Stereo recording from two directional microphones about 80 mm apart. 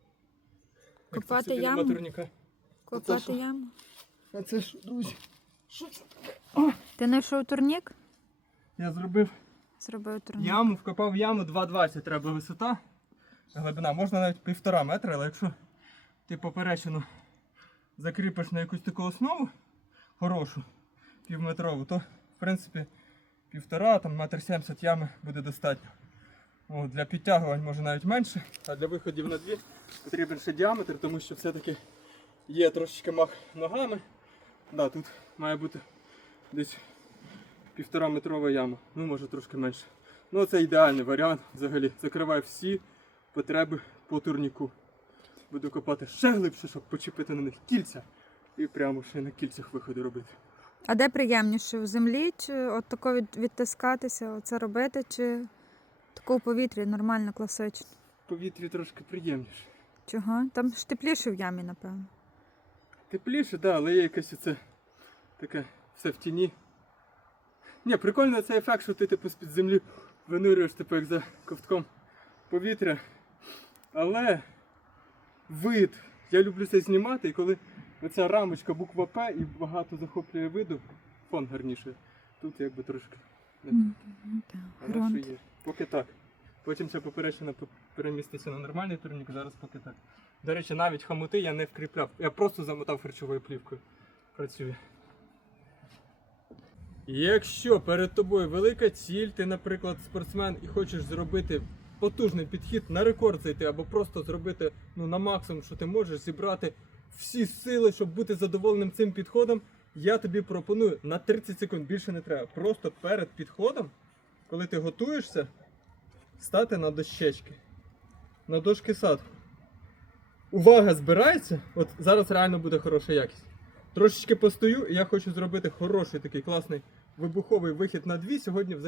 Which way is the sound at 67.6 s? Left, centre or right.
Left.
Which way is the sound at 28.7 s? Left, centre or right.
Left.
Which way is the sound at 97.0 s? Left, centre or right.
Left.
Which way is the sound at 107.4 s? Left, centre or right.
Left.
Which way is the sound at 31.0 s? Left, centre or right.
Left.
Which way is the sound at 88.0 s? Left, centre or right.
Left.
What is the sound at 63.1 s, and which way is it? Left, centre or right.
Speech, left.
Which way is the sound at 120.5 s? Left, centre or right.
Left.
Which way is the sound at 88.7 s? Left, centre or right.
Centre.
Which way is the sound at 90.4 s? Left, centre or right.
Left.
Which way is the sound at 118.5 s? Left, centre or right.
Left.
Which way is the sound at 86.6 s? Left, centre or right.
Left.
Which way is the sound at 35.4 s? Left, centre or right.
Left.